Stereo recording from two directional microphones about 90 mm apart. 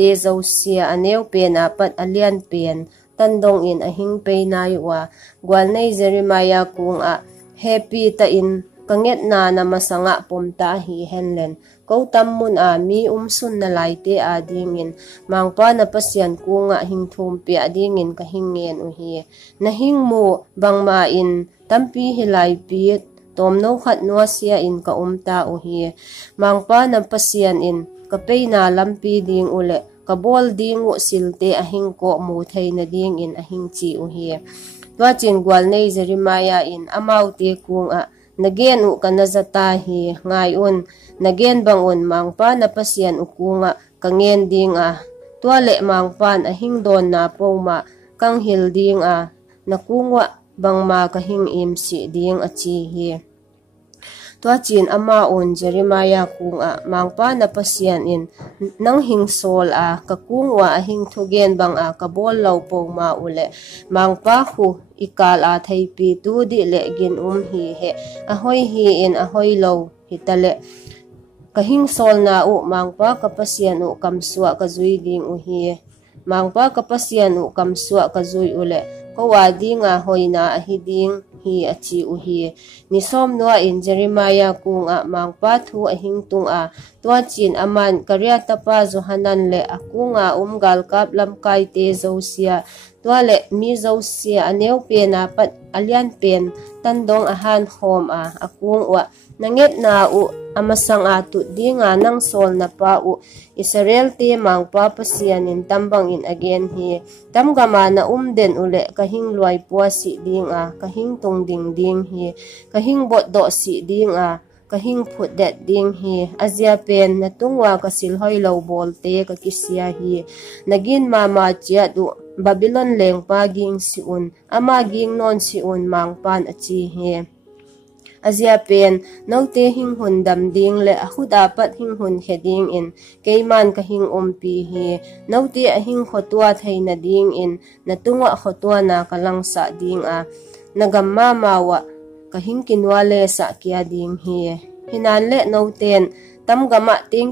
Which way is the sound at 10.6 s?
40° right (ahead or behind).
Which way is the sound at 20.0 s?
15° right (ahead or behind).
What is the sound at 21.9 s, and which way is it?
A woman's voice, 40° right (ahead or behind).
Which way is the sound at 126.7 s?
30° right (ahead or behind).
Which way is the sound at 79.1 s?
45° right (ahead or behind).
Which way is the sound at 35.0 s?
30° right (ahead or behind).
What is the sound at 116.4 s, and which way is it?
Speech, 20° right (ahead or behind).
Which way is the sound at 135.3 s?
30° right (ahead or behind).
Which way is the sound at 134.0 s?
10° right (ahead or behind).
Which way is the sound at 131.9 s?
15° right (ahead or behind).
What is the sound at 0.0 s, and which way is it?
A woman's voice, 20° right (ahead or behind).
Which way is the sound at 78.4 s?
60° right (ahead or behind).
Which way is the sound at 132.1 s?
30° right (ahead or behind).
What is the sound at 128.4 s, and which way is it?
A woman's voice, 30° right (ahead or behind).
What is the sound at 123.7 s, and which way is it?
Speech, 15° right (ahead or behind).